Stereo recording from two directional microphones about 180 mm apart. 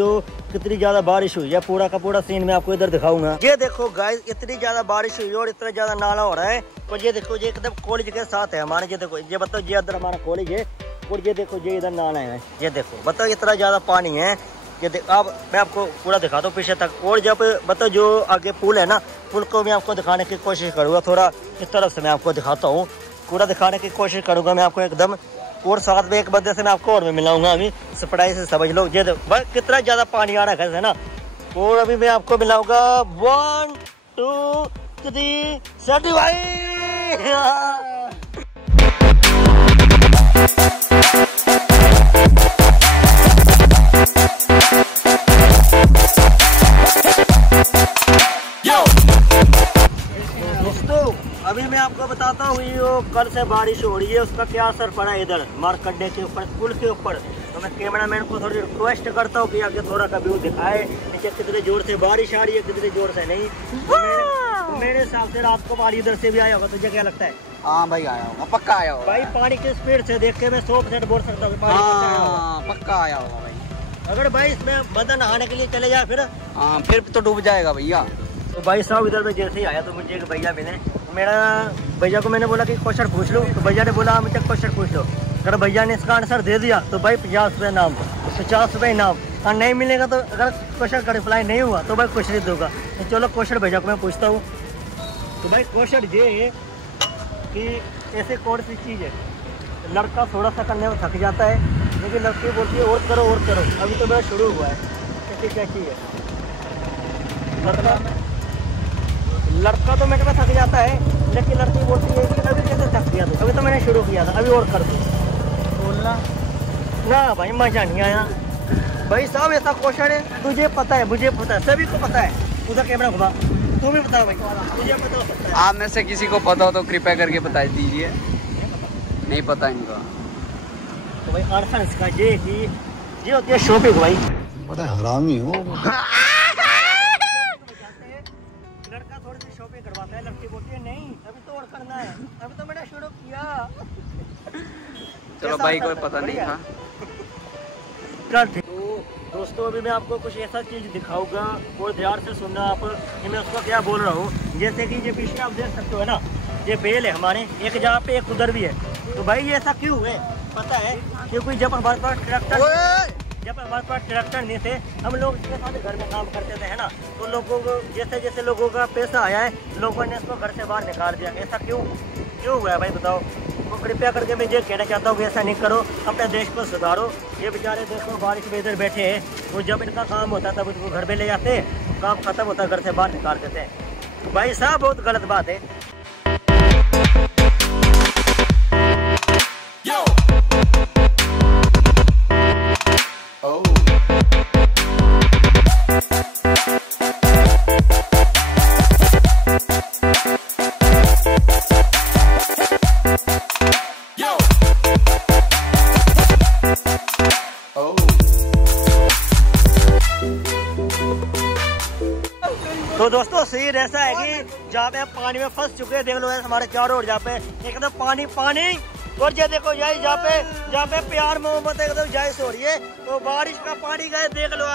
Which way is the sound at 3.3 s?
15° left (ahead or behind).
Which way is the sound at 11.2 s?
5° left (ahead or behind).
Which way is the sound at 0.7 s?
5° right (ahead or behind).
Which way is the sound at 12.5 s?
10° left (ahead or behind).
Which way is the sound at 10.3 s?
35° left (ahead or behind).